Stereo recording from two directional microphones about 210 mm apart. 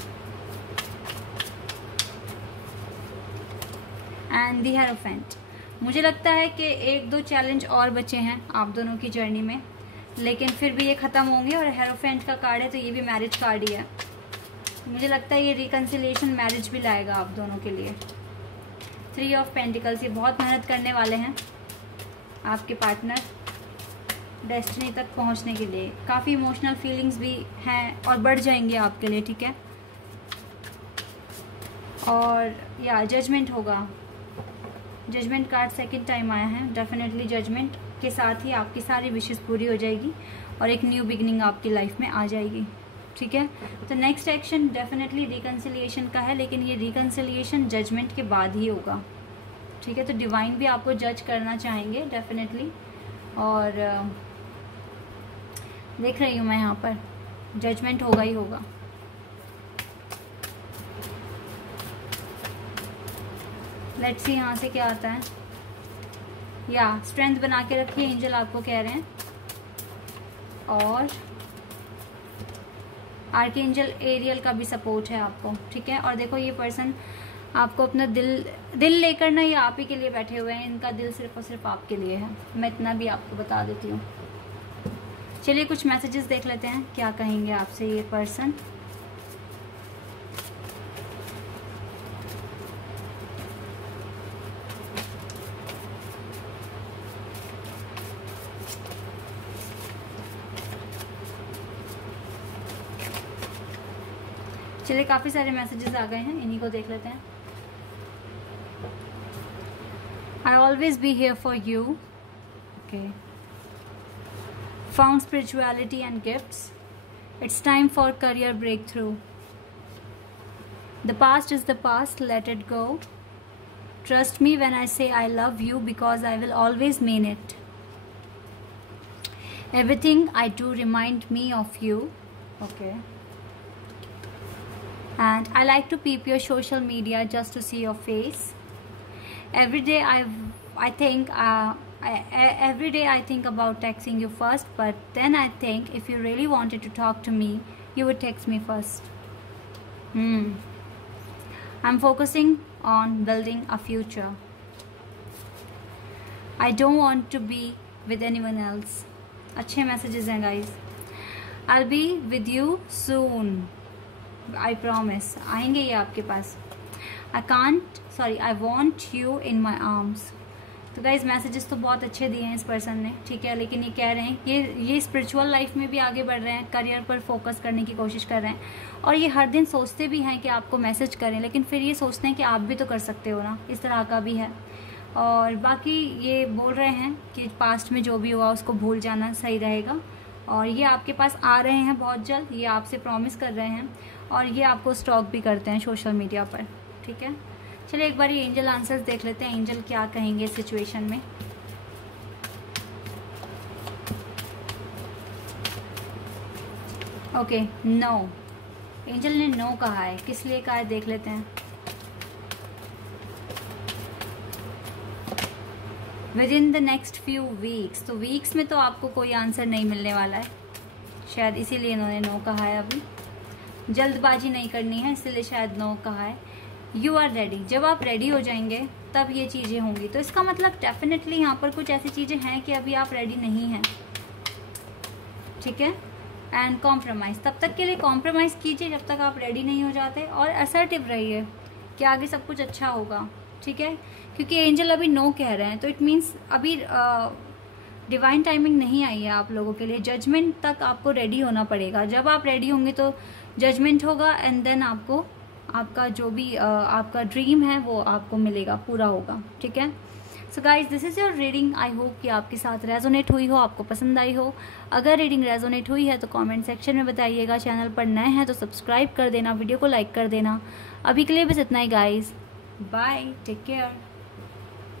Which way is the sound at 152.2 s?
50° left (ahead or behind).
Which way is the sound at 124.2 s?
50° left (ahead or behind).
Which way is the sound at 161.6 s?
50° left (ahead or behind).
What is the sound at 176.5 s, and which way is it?
A woman's voice, 50° left (ahead or behind).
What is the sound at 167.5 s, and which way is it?
A woman's voice, 50° left (ahead or behind).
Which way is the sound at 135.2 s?
50° left (ahead or behind).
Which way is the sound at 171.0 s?
50° left (ahead or behind).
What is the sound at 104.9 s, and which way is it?
A woman's voice, 55° left (ahead or behind).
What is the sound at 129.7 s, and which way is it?
A woman's voice, 50° left (ahead or behind).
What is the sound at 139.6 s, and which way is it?
A woman's voice, 50° left (ahead or behind).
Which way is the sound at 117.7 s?
50° left (ahead or behind).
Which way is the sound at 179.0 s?
50° left (ahead or behind).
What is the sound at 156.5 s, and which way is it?
Speech, 50° left (ahead or behind).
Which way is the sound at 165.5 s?
50° left (ahead or behind).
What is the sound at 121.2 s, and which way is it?
A woman's voice, 50° left (ahead or behind).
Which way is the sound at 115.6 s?
50° left (ahead or behind).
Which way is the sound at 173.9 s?
50° left (ahead or behind).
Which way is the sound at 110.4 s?
50° left (ahead or behind).